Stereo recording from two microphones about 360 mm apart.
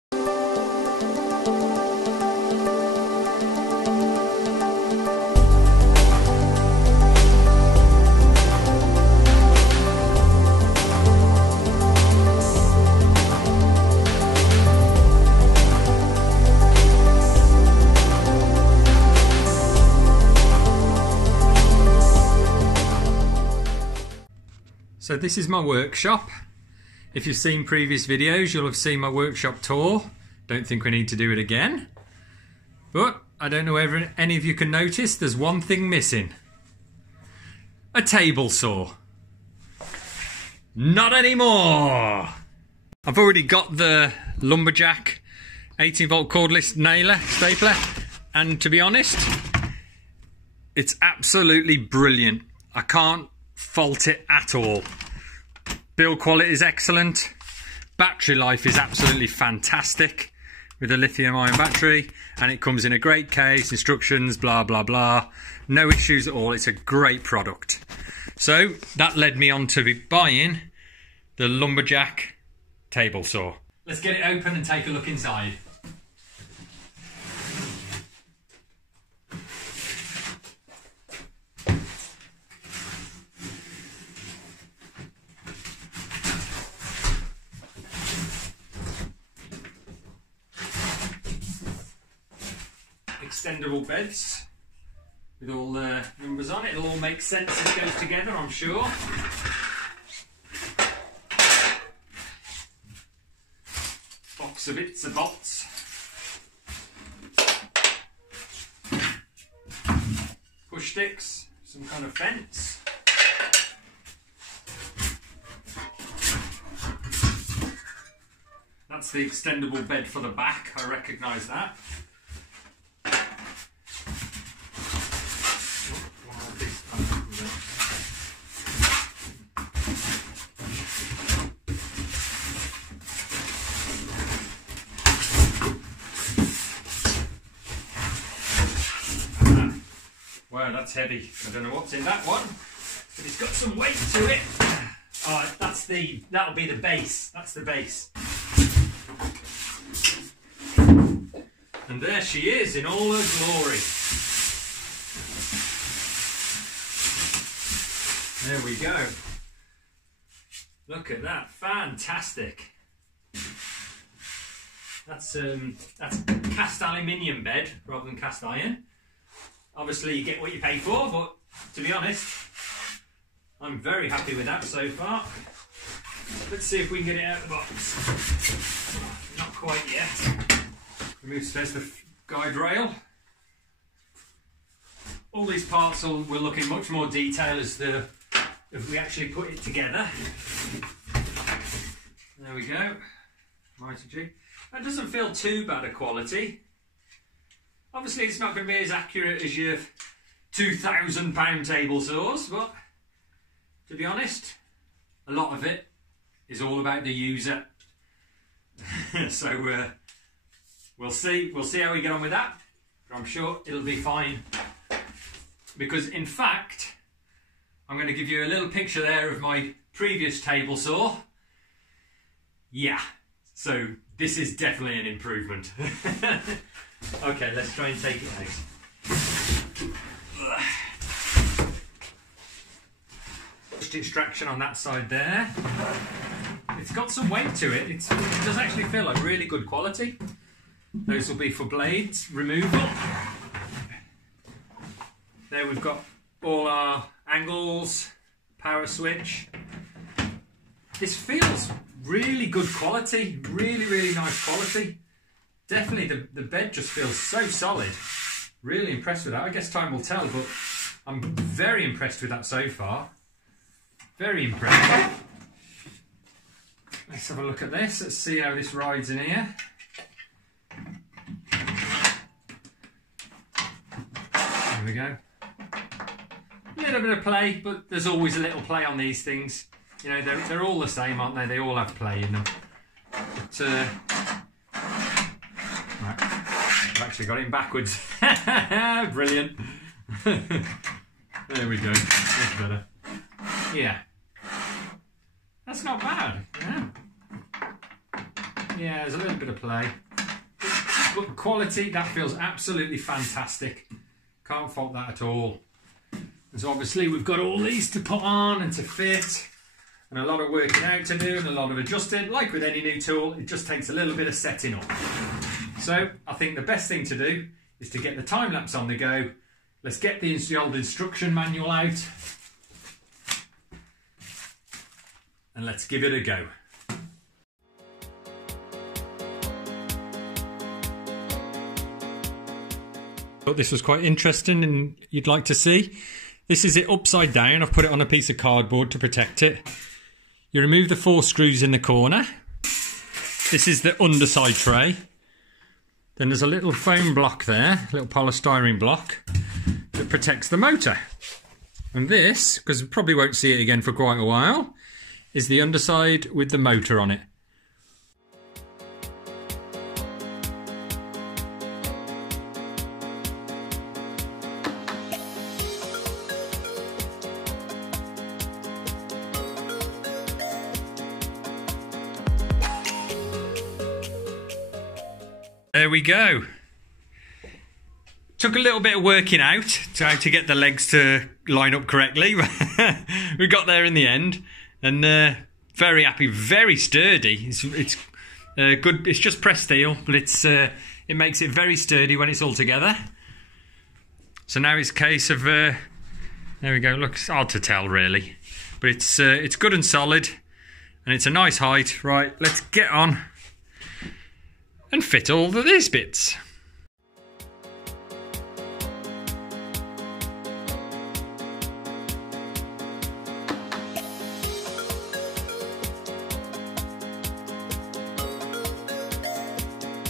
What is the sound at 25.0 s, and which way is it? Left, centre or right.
Speech, centre.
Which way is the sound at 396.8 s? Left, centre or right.
Centre.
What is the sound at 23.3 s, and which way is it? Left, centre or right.
Music, centre.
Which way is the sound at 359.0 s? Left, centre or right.
Centre.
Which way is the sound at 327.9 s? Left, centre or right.
Centre.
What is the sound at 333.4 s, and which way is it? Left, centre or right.
Speech, right.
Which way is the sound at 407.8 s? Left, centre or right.
Centre.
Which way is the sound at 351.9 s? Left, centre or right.
Centre.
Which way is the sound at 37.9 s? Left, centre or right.
Centre.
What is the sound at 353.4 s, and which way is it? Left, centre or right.
Speech, centre.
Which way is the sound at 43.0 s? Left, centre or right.
Centre.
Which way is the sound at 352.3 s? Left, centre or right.
Right.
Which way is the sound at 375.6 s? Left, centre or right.
Centre.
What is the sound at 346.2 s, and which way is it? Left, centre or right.
Speech, centre.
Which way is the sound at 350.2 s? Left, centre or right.
Right.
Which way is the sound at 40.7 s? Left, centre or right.
Centre.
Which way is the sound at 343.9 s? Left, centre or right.
Right.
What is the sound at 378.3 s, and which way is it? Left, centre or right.
Speech, centre.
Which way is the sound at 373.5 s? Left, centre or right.
Centre.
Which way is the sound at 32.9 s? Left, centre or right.
Centre.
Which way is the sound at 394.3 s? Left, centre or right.
Centre.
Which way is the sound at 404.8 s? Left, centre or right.
Centre.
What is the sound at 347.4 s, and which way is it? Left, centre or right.
Speech, right.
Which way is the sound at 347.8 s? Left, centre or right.
Centre.